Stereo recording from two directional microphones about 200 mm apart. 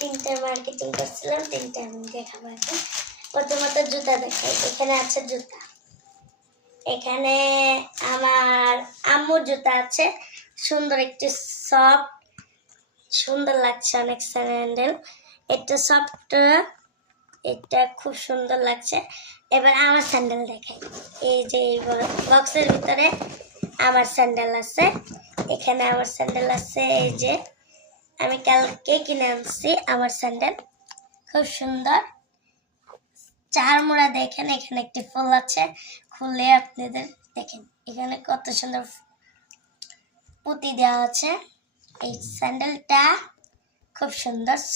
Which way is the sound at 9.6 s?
35° right (ahead or behind).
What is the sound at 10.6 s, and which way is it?
Speech, 50° right (ahead or behind).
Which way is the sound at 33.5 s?
55° right (ahead or behind).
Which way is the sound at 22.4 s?
65° right (ahead or behind).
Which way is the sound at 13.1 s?
60° right (ahead or behind).